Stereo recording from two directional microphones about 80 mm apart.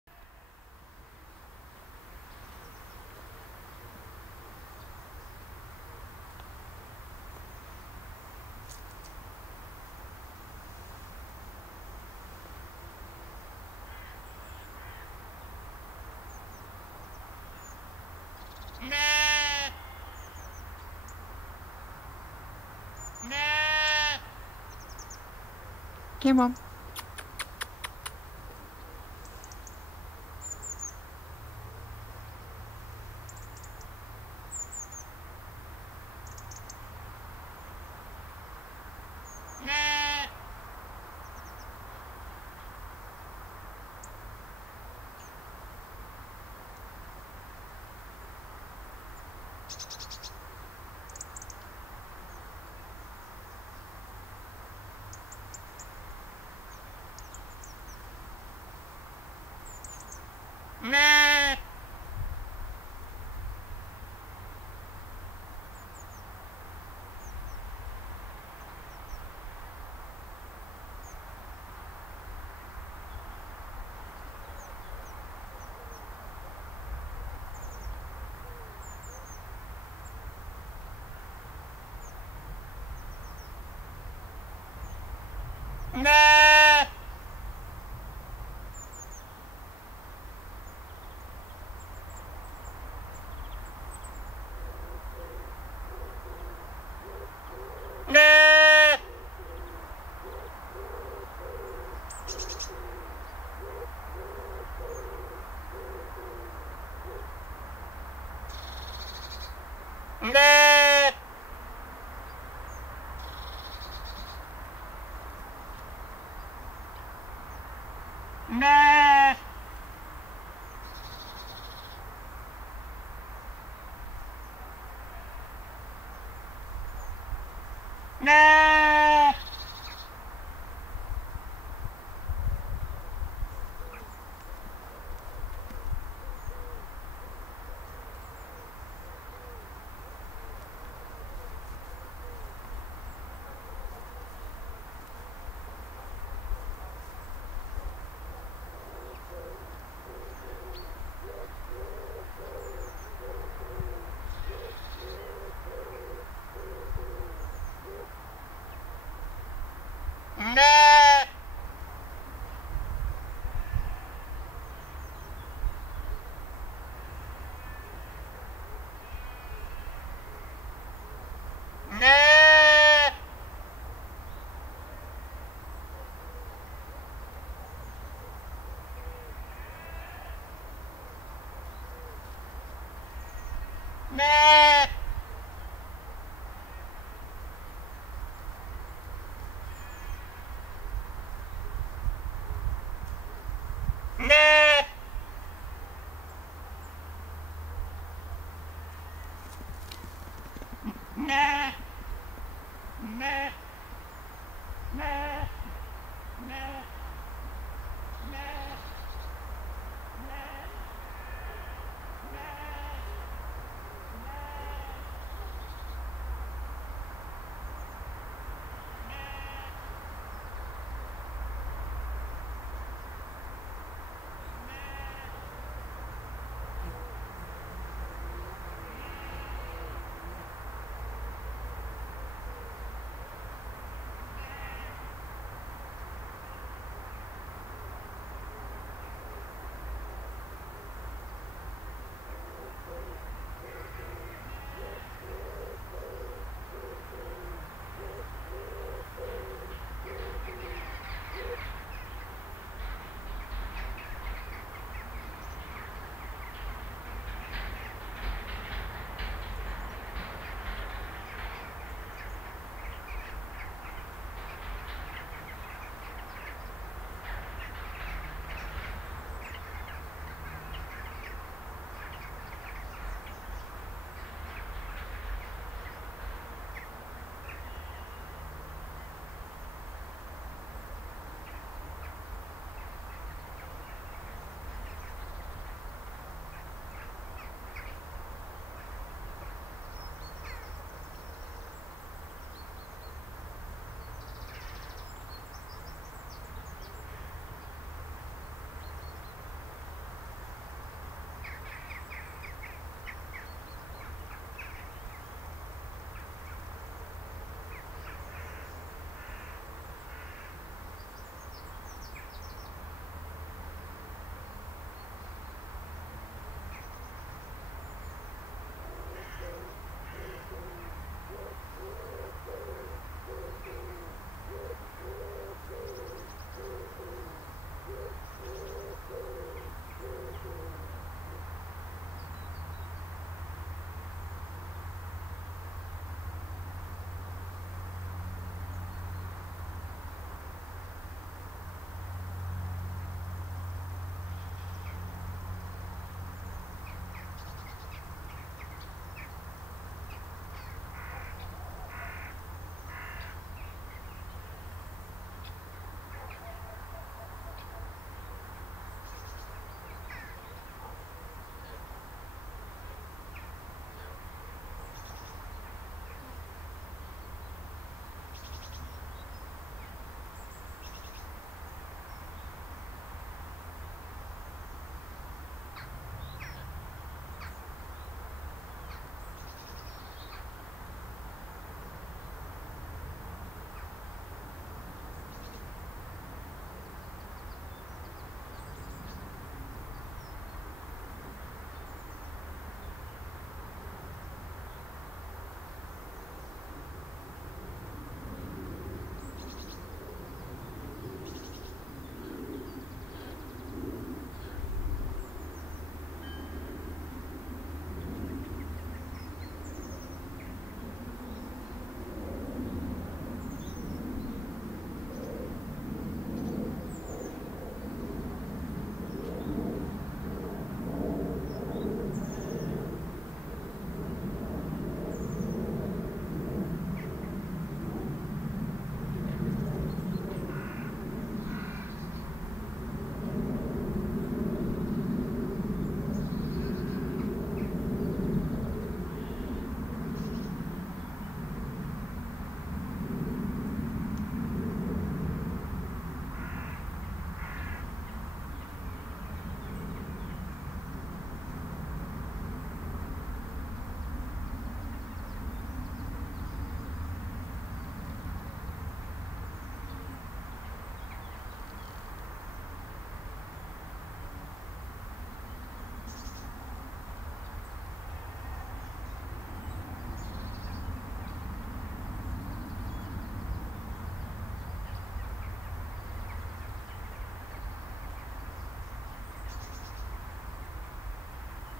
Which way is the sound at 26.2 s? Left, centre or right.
Centre.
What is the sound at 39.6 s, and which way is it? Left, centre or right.
Sheep, right.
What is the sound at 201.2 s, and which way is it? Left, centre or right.
Goat, centre.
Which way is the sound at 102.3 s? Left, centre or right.
Right.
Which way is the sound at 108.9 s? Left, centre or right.
Right.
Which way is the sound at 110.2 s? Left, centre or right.
Right.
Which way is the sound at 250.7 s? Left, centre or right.
Right.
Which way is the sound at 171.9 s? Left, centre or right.
Left.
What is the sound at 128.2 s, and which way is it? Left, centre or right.
Sheep, centre.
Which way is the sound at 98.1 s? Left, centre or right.
Right.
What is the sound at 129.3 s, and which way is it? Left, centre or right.
Sheep, right.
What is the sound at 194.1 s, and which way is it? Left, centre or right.
Sheep, centre.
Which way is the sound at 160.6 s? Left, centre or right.
Left.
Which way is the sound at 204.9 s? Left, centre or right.
Right.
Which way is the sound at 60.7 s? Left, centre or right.
Centre.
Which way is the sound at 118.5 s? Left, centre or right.
Centre.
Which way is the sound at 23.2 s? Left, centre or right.
Right.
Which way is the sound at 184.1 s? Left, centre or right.
Left.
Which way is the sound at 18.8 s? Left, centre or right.
Centre.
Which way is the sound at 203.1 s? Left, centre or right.
Right.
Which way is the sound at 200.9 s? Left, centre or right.
Centre.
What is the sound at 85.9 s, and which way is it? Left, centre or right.
Goat, right.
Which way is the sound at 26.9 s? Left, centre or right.
Centre.